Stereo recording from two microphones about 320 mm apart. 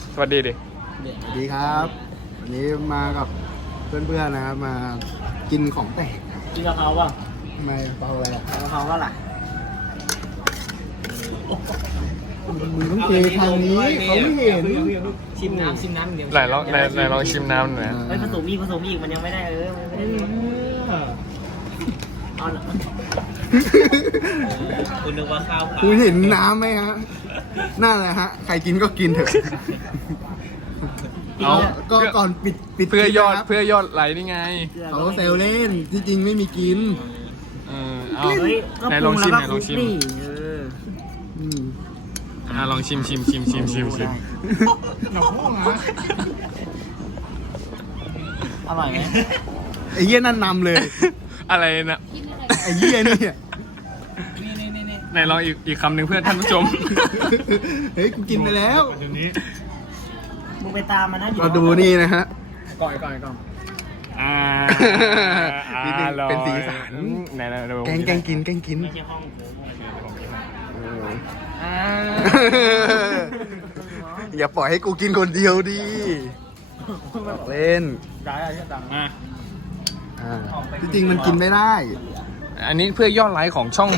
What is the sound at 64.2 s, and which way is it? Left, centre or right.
Sheep, centre.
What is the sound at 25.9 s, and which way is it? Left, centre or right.
A woman's voice, centre.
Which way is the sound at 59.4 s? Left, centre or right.
Centre.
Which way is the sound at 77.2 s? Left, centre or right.
Centre.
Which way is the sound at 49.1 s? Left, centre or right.
Right.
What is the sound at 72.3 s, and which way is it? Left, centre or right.
A man's voice, centre.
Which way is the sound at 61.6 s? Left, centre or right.
Centre.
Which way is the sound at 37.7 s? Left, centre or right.
Centre.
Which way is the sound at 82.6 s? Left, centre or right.
Centre.